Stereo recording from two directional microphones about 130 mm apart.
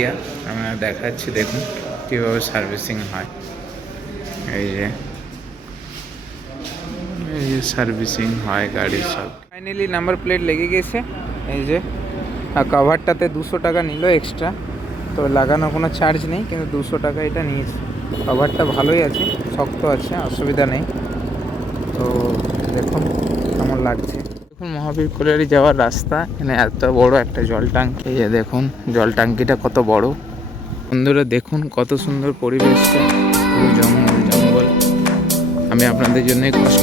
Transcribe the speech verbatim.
আমরা দেখাচ্ছি, দেখুন কীভাবে সার্ভিসিং হয়। এই যে এই যে সার্ভিসিং হয় গাড়ির সব। ফাইনালি নাম্বার প্লেট লেগে গেছে। এই যে আর কভারটাতে দুশো টাকা নিল এক্সট্রা, তো লাগানো কোনো চার্জ নেই, কিন্তু দুশো টাকা এটা নিয়েছে। কভারটা ভালোই আছে, শক্ত আছে, অসুবিধা নেই। তো দেখুন কেমন লাগছে। দেখুন মহাবীর কোলিয়ারি যাওয়ার রাস্তা, এখানে এত বড় একটা জল ট্যাঙ্কি। এই যে দেখুন জল ট্যাঙ্কিটা কত বড়। বন্ধুরা দেখুন কত সুন্দর পরিবেশটা, জঙ্গল জঙ্গল। আমি আপনাদের জন্যই কষ্ট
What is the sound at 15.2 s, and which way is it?
Speech, 30° left (ahead or behind).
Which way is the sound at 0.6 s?
5° left (ahead or behind).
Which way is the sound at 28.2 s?
Centre (ahead or behind).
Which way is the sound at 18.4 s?
35° left (ahead or behind).